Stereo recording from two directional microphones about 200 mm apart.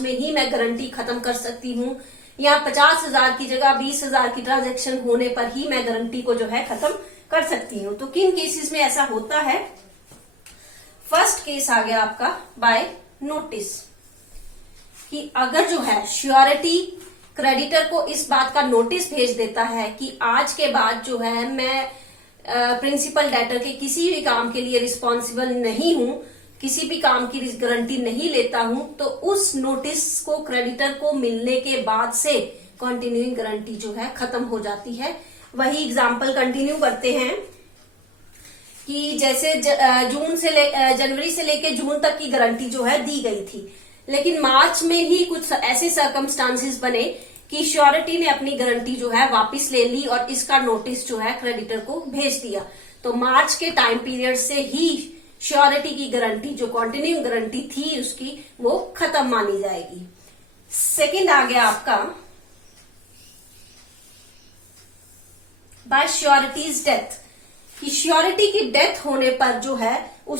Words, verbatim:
में ही मैं गारंटी खत्म कर सकती हूँ। यहाँ पचास हजार की जगह बीस हजार की ट्रांजैक्शन होने पर ही मैं गारंटी को जो है खत्म कर सकती हूँ। तो किन केसेस में ऐसा होता है? फर्स्ट केस आ गया आपका बाय नोटिस, कि अगर जो है श्योरिटी क्रेडिटर को इस बात का नोटिस भेज देता है कि आज के बाद जो है मैं प्रिंसिपल डेटर के किसी भी काम के लिए रिस्पॉन्सिबल नहीं हूं, किसी भी काम की गारंटी नहीं लेता हूं, तो उस नोटिस को क्रेडिटर को मिलने के बाद से कंटिन्यूइंग गारंटी जो है खत्म हो जाती है। वही एग्जाम्पल कंटिन्यू करते हैं कि जैसे जून से ले जनवरी से लेके जून तक की गारंटी जो है दी गई थी, लेकिन मार्च में ही कुछ ऐसे सर्कमस्टांसेस बने कि श्योरिटी ने अपनी गारंटी जो है वापस ले ली और इसका नोटिस जो है क्रेडिटर को भेज दिया। तो मार्च के टाइम पीरियड से ही श्योरिटी की गारंटी जो कंटिन्यूइंग गारंटी थी उसकी वो खत्म मानी जाएगी। सेकंड आ गया आपका बाय श्योरिटीज डेथ, कि श्योरिटी की डेथ होने पर जो है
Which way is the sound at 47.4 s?
10° right (ahead or behind).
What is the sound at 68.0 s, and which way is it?
A woman's voice, 10° right (ahead or behind).